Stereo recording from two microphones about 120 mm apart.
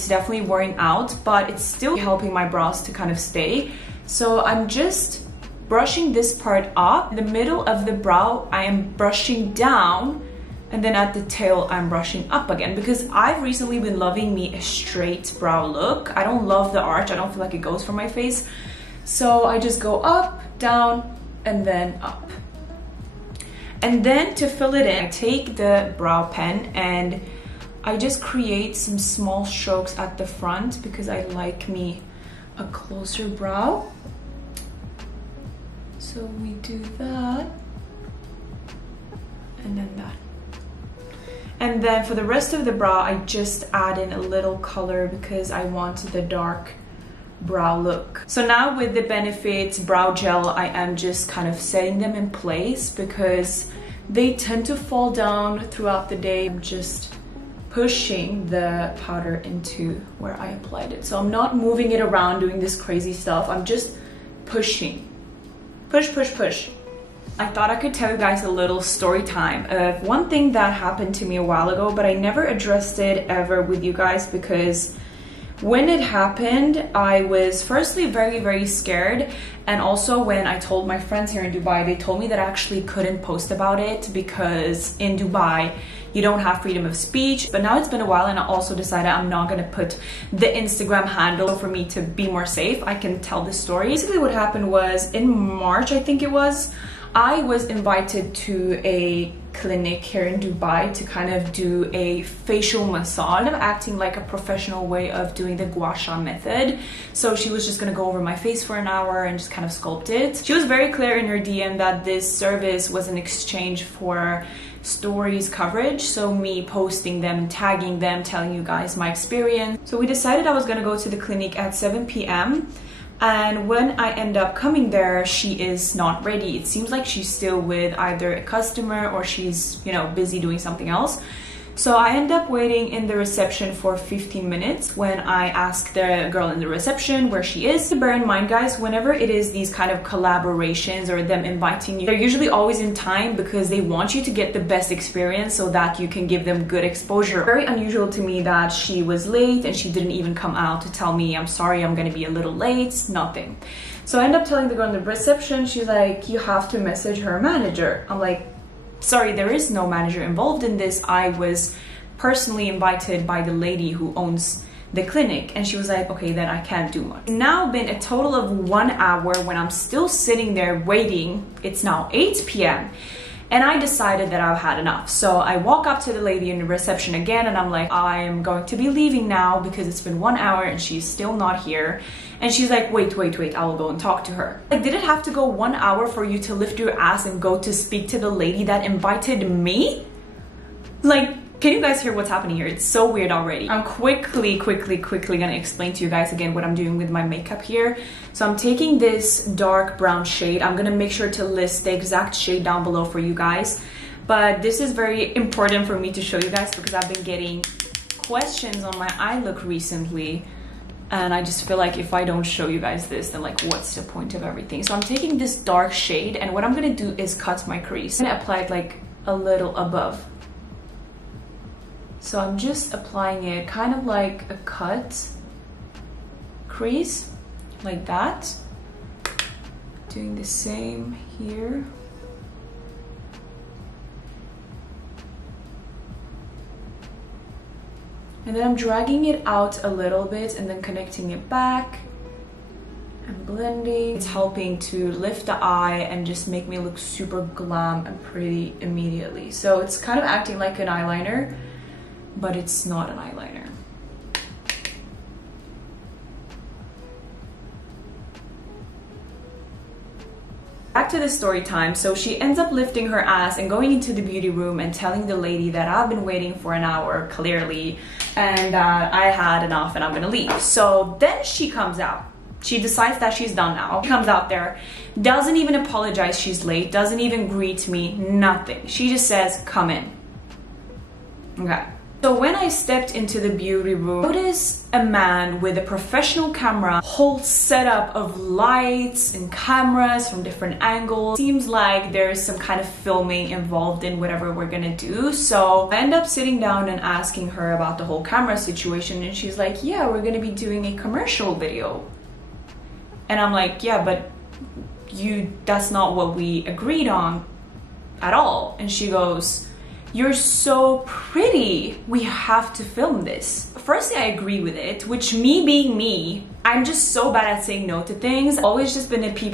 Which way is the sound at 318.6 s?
15° left (ahead or behind).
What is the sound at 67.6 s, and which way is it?
A woman's voice, 5° left (ahead or behind).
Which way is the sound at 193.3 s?
5° left (ahead or behind).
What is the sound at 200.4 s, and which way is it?
A woman's voice, 15° left (ahead or behind).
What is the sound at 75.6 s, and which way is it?
A woman's voice, 5° left (ahead or behind).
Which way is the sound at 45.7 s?
10° left (ahead or behind).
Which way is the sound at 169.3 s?
15° left (ahead or behind).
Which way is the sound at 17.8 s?
10° left (ahead or behind).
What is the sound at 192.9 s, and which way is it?
A woman's voice, 15° left (ahead or behind).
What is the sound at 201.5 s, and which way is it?
Speech, centre (ahead or behind).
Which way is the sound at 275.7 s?
5° left (ahead or behind).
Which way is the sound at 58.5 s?
5° left (ahead or behind).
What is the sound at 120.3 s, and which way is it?
Speech, 15° left (ahead or behind).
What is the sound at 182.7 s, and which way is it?
A woman's voice, 15° left (ahead or behind).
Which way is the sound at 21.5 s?
10° left (ahead or behind).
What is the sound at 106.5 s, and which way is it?
A woman's voice, 5° left (ahead or behind).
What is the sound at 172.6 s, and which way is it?
A woman's voice, centre (ahead or behind).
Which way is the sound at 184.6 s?
5° left (ahead or behind).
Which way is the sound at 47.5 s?
5° left (ahead or behind).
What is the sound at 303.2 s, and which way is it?
Speech, 5° left (ahead or behind).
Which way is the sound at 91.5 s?
15° left (ahead or behind).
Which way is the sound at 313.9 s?
10° left (ahead or behind).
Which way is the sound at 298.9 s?
15° left (ahead or behind).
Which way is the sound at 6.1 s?
5° left (ahead or behind).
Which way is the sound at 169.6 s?
Centre (ahead or behind).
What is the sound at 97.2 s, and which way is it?
A woman's voice, centre (ahead or behind).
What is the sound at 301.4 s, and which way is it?
A woman's voice, 15° left (ahead or behind).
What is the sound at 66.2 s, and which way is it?
A woman's voice, 5° left (ahead or behind).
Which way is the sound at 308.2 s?
5° left (ahead or behind).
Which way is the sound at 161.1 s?
5° left (ahead or behind).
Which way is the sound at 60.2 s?
15° left (ahead or behind).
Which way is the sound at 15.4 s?
Centre (ahead or behind).